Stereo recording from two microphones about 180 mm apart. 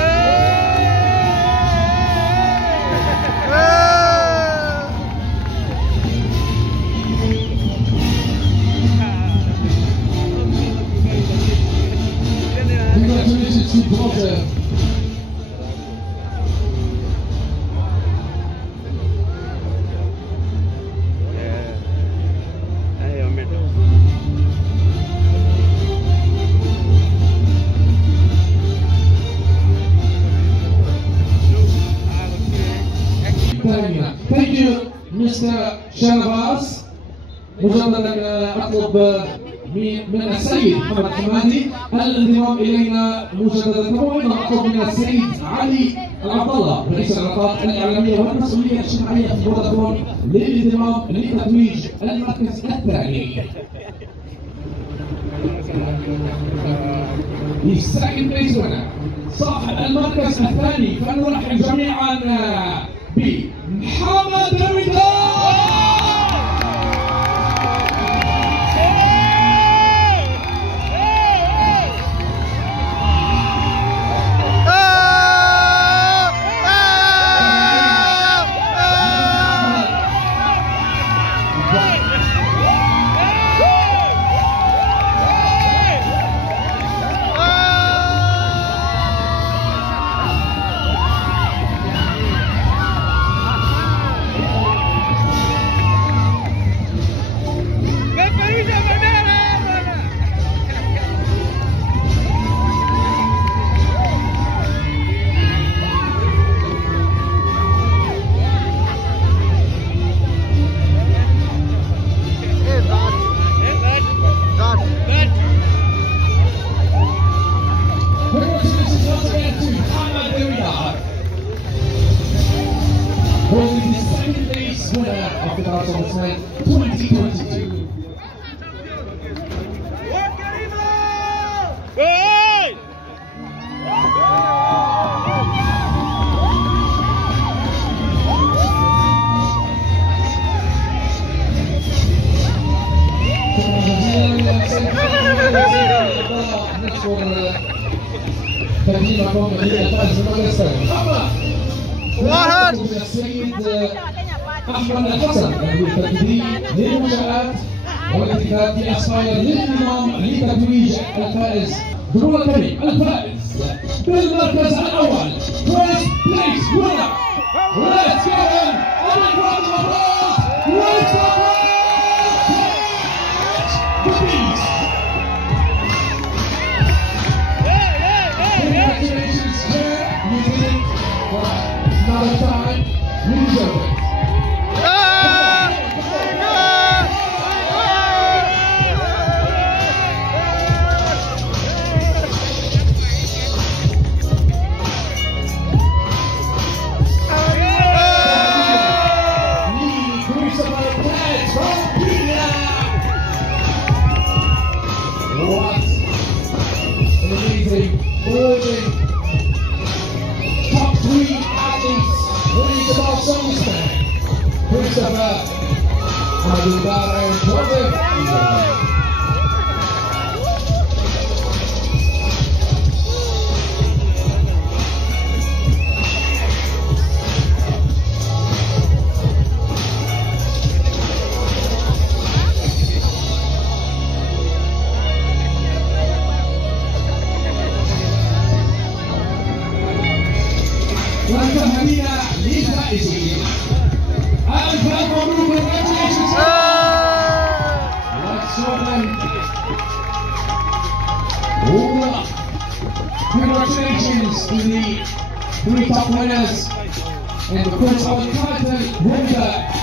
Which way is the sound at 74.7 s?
15° right (ahead or behind).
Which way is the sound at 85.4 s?
55° right (ahead or behind).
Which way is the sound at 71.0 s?
55° right (ahead or behind).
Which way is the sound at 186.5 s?
15° right (ahead or behind).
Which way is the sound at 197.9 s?
20° right (ahead or behind).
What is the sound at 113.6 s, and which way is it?
Music, 55° right (ahead or behind).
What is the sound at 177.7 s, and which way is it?
Music, 55° right (ahead or behind).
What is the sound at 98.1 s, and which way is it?
Vehicle, 60° right (ahead or behind).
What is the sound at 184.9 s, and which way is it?
Sheep, 15° right (ahead or behind).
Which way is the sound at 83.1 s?
55° right (ahead or behind).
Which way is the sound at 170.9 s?
50° right (ahead or behind).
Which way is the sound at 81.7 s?
45° right (ahead or behind).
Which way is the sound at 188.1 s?
10° right (ahead or behind).